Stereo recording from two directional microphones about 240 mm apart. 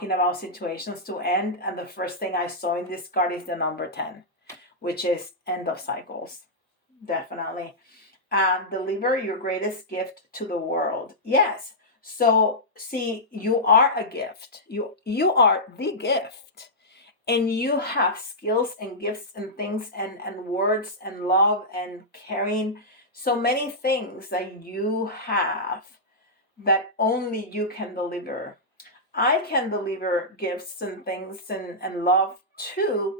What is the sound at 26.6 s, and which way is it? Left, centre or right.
Speech, left.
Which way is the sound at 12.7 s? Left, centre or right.
Left.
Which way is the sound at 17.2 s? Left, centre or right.
Left.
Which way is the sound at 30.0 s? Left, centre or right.
Left.